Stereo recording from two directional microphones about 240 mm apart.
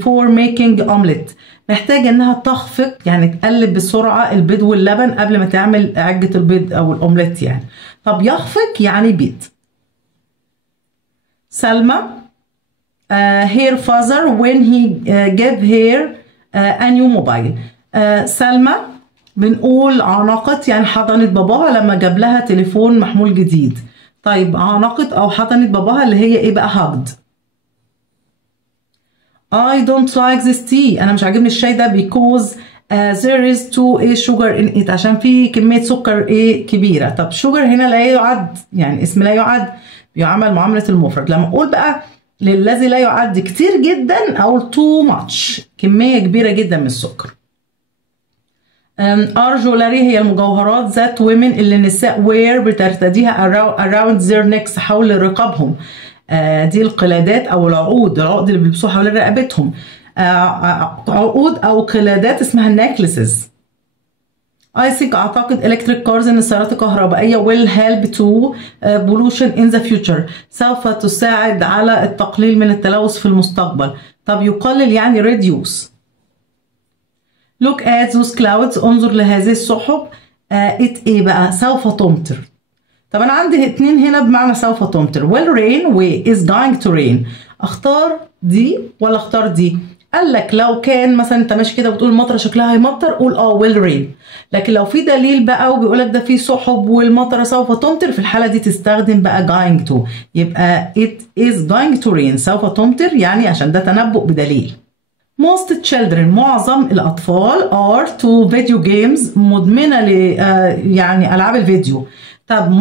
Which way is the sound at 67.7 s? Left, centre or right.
Right.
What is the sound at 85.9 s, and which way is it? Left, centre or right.
Speech, right.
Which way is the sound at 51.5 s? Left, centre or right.
Right.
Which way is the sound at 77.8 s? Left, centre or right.
Right.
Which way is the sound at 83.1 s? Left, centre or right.
Right.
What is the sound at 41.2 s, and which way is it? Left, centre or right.
A woman's voice, right.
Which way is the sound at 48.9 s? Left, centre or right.
Right.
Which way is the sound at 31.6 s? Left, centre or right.
Right.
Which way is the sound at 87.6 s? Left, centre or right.
Right.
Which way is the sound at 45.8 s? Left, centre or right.
Right.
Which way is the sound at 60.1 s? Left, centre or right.
Right.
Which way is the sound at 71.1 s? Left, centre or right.
Right.